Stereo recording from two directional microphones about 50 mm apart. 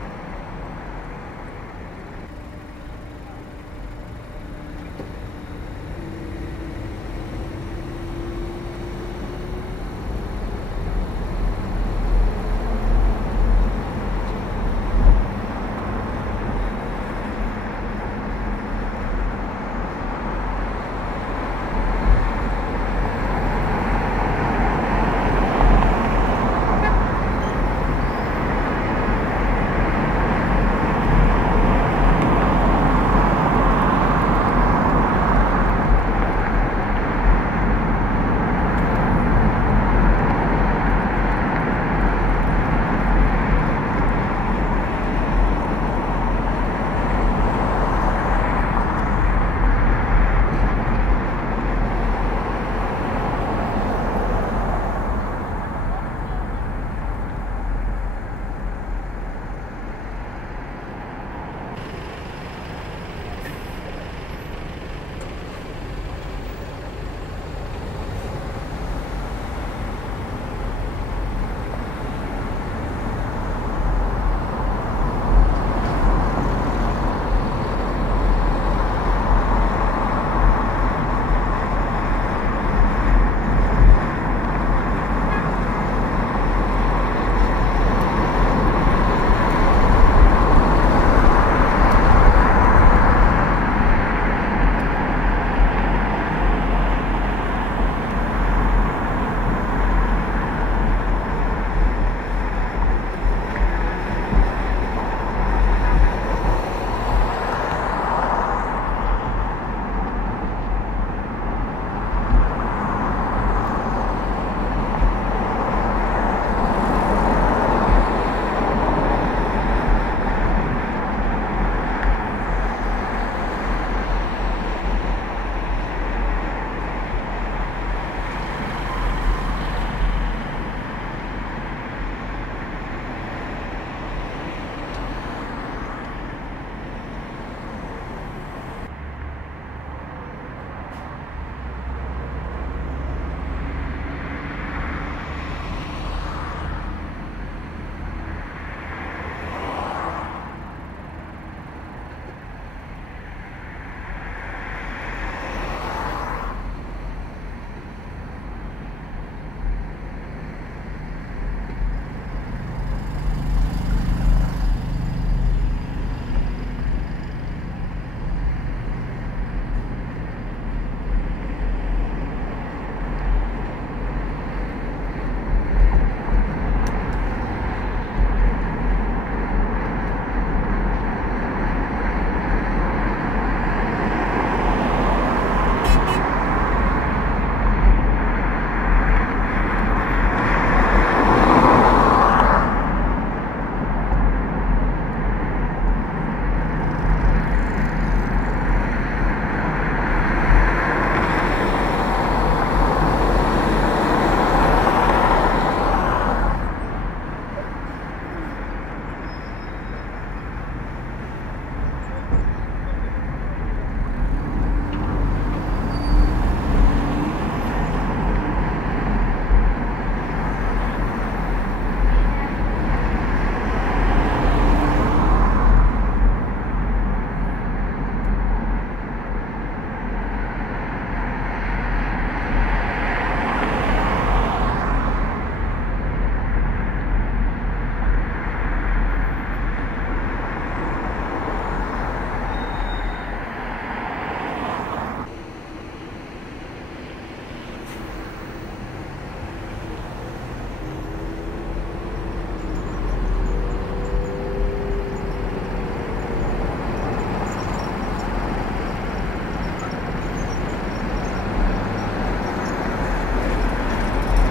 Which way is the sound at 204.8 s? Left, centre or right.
Left.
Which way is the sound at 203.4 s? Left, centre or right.
Left.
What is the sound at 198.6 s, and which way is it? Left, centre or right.
Vehicle, centre.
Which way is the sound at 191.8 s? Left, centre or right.
Left.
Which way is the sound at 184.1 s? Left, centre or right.
Centre.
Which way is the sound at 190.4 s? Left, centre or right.
Left.